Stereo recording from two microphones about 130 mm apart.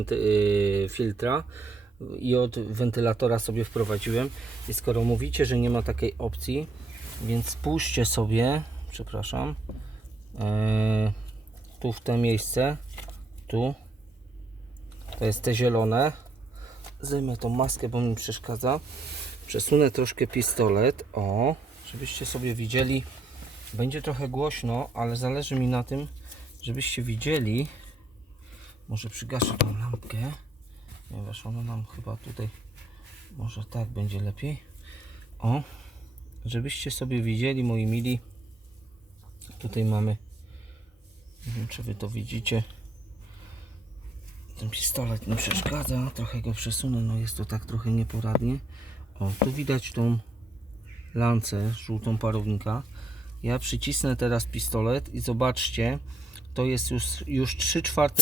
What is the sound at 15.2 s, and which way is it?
Speech, 15° right (ahead or behind).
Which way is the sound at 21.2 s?
55° right (ahead or behind).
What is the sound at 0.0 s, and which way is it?
Speech, 15° right (ahead or behind).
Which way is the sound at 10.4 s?
10° right (ahead or behind).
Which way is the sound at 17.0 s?
45° right (ahead or behind).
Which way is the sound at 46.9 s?
15° right (ahead or behind).